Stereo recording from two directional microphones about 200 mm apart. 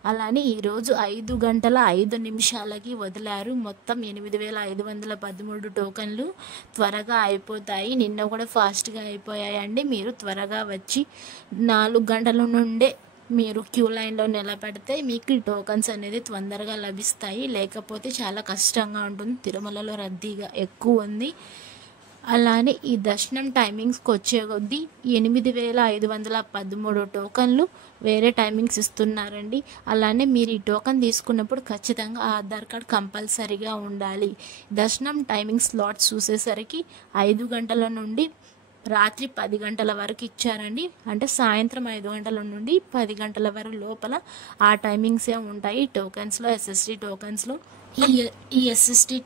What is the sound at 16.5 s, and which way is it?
A woman's voice, 50° right (ahead or behind).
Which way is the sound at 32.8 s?
45° right (ahead or behind).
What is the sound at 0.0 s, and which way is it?
A woman's voice, 50° right (ahead or behind).